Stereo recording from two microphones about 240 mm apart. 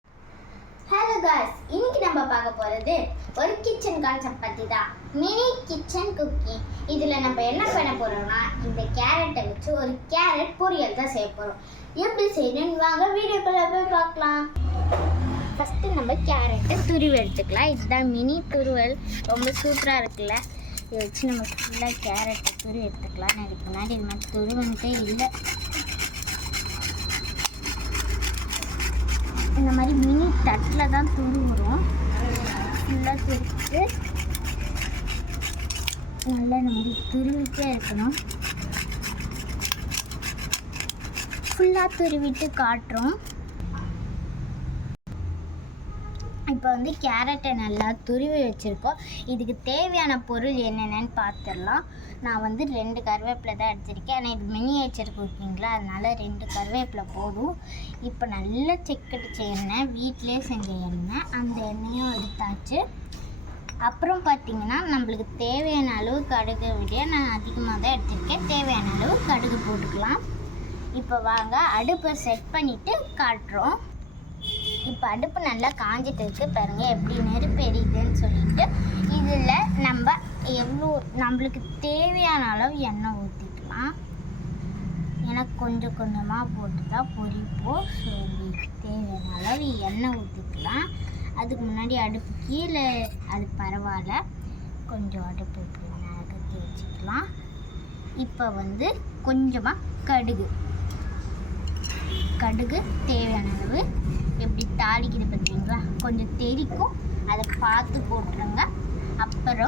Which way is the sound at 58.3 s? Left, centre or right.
Left.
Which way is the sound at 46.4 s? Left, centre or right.
Left.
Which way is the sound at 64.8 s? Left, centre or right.
Left.